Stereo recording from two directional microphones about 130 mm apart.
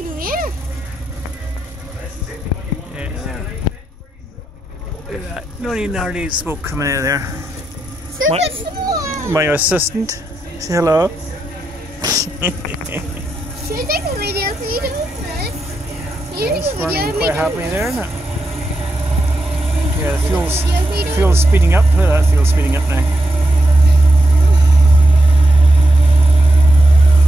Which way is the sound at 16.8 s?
15° right (ahead or behind).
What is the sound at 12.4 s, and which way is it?
Speech, 15° right (ahead or behind).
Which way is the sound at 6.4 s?
15° right (ahead or behind).